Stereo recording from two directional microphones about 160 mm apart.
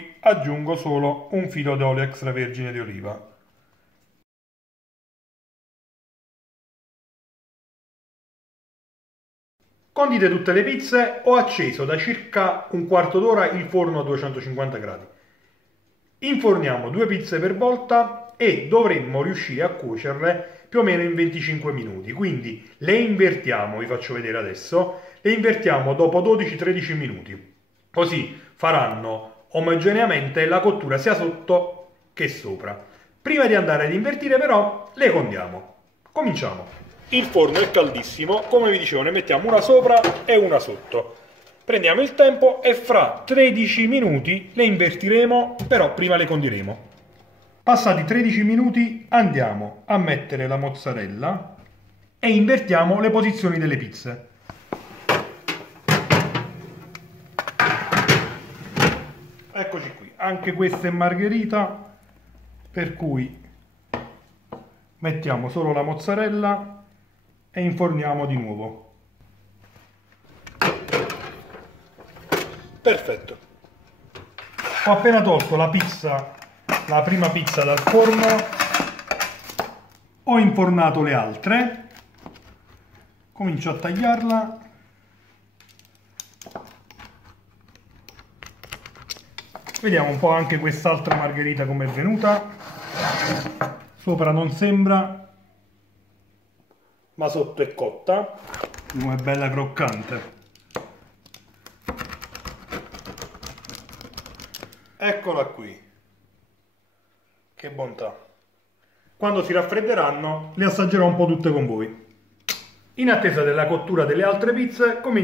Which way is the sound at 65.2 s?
10° right (ahead or behind).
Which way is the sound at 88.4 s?
10° right (ahead or behind).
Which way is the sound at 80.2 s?
10° left (ahead or behind).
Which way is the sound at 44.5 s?
45° right (ahead or behind).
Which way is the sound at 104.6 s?
15° right (ahead or behind).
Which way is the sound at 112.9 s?
5° right (ahead or behind).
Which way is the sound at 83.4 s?
15° left (ahead or behind).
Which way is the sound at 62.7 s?
10° right (ahead or behind).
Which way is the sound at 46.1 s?
40° right (ahead or behind).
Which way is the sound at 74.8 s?
20° right (ahead or behind).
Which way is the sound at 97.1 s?
35° right (ahead or behind).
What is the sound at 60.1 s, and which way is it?
A man's voice, 10° right (ahead or behind).